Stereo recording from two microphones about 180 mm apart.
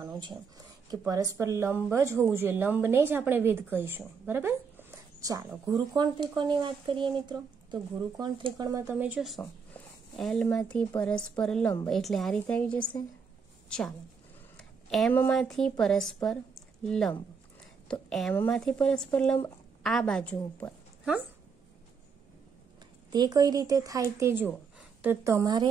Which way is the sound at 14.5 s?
5° left (ahead or behind).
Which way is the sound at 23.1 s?
20° right (ahead or behind).